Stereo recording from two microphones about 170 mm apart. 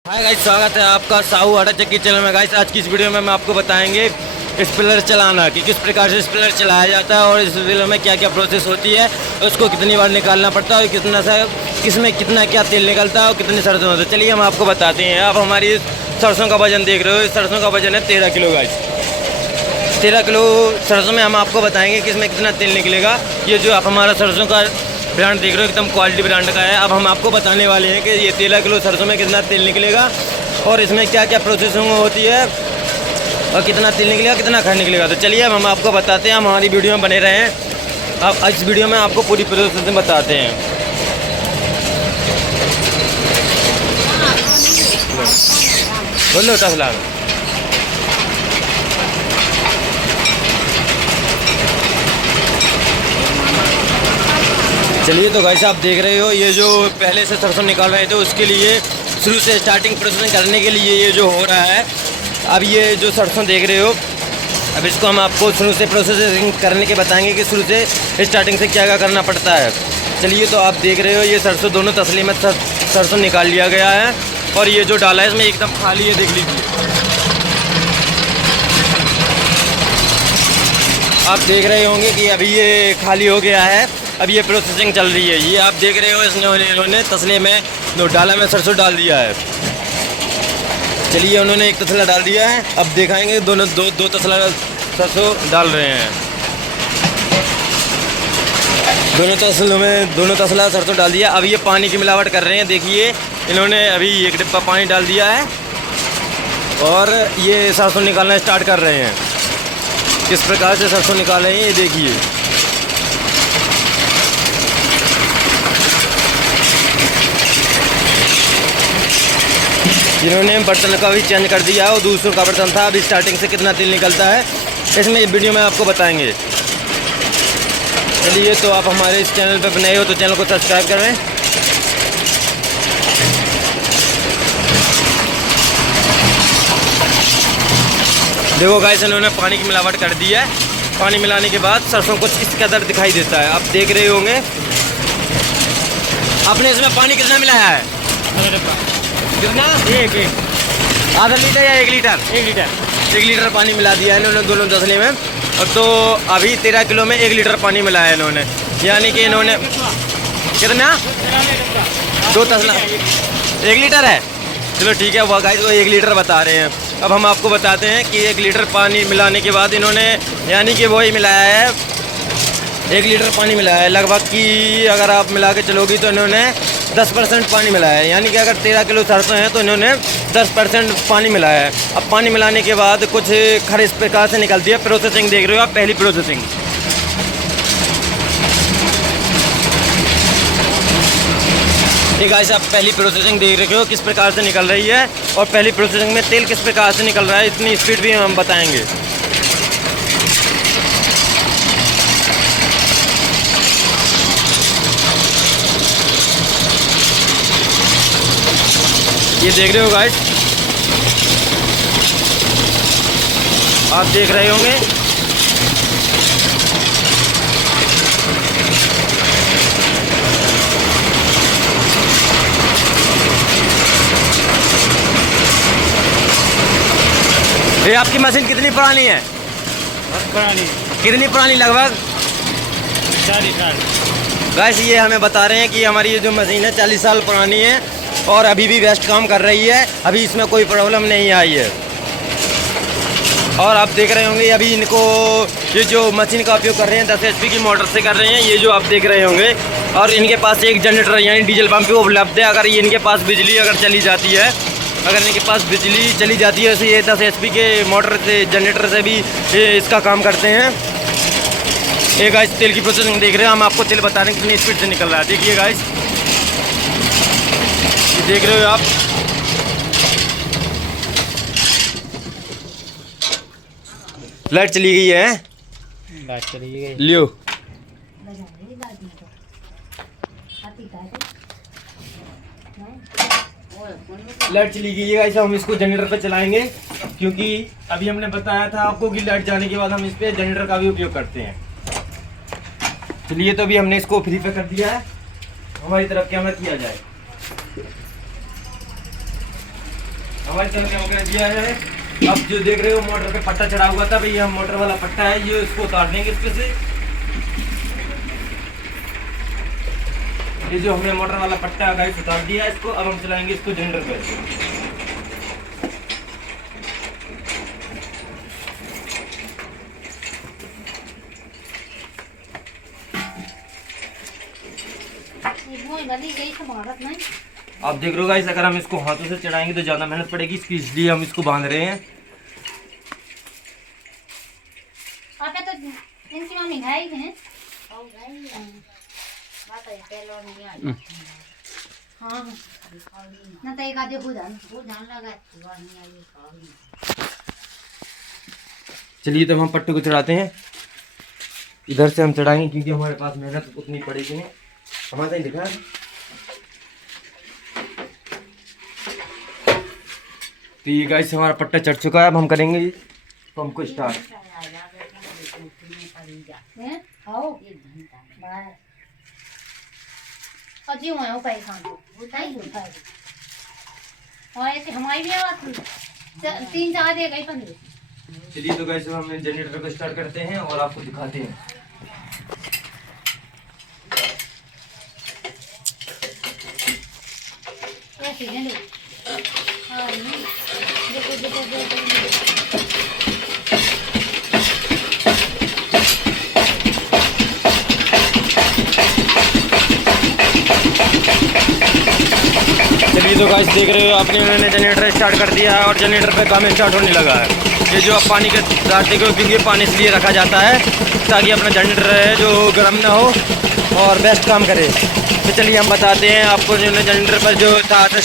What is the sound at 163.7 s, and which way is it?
Speech, 5° right (ahead or behind).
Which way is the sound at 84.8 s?
Centre (ahead or behind).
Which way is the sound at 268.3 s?
5° left (ahead or behind).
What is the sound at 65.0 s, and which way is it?
Speech, centre (ahead or behind).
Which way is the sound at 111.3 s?
20° right (ahead or behind).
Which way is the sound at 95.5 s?
10° right (ahead or behind).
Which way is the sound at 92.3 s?
25° right (ahead or behind).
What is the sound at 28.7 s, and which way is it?
Speech, 15° right (ahead or behind).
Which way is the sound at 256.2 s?
5° right (ahead or behind).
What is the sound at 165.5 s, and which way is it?
Speech, 20° right (ahead or behind).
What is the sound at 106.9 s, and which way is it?
Speech, 20° right (ahead or behind).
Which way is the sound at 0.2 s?
35° right (ahead or behind).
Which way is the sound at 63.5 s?
Centre (ahead or behind).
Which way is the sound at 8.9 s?
25° right (ahead or behind).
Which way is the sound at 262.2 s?
Centre (ahead or behind).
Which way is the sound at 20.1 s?
5° right (ahead or behind).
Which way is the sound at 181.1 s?
15° right (ahead or behind).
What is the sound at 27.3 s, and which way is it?
Speech, 30° right (ahead or behind).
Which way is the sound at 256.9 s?
10° left (ahead or behind).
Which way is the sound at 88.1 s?
25° right (ahead or behind).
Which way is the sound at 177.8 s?
20° right (ahead or behind).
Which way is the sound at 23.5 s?
Centre (ahead or behind).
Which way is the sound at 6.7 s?
25° right (ahead or behind).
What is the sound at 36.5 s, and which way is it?
Speech, 15° right (ahead or behind).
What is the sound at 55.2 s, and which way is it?
Speech, 25° right (ahead or behind).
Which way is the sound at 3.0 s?
10° right (ahead or behind).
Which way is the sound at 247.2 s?
Centre (ahead or behind).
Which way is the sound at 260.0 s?
10° left (ahead or behind).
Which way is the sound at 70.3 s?
15° right (ahead or behind).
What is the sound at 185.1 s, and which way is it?
Speech, 5° left (ahead or behind).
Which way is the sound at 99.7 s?
20° right (ahead or behind).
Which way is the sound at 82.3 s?
15° right (ahead or behind).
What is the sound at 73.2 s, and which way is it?
Speech, centre (ahead or behind).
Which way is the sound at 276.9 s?
30° left (ahead or behind).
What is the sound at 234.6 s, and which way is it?
A man's voice, 5° right (ahead or behind).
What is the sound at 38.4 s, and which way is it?
Speech, 15° right (ahead or behind).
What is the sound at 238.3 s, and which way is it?
A man's voice, 15° right (ahead or behind).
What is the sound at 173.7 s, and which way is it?
Speech, 10° right (ahead or behind).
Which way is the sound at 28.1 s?
5° right (ahead or behind).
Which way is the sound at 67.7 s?
10° right (ahead or behind).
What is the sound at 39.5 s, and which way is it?
Speech, 10° left (ahead or behind).